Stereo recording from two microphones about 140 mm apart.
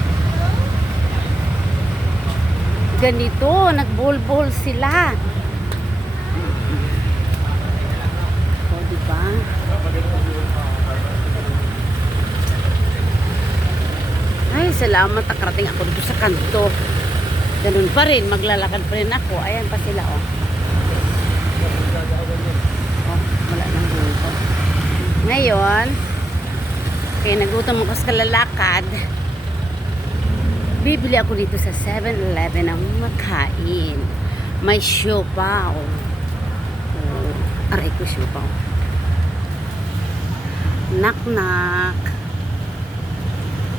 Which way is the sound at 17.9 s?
35° left (ahead or behind).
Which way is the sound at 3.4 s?
15° left (ahead or behind).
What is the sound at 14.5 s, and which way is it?
Vehicle, 10° left (ahead or behind).